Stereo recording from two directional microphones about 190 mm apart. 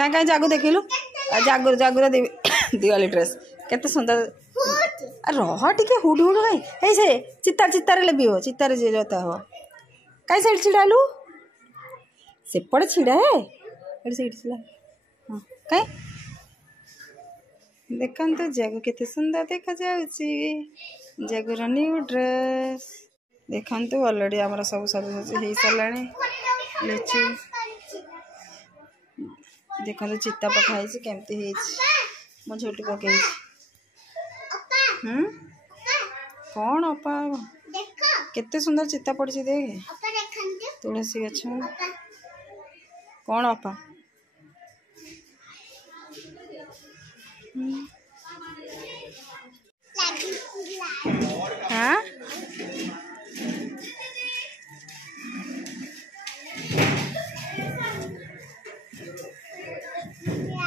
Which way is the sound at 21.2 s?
5° left (ahead or behind).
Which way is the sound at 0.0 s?
Centre (ahead or behind).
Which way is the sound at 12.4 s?
10° right (ahead or behind).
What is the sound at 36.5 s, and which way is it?
Speech, 5° left (ahead or behind).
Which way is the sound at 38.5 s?
Centre (ahead or behind).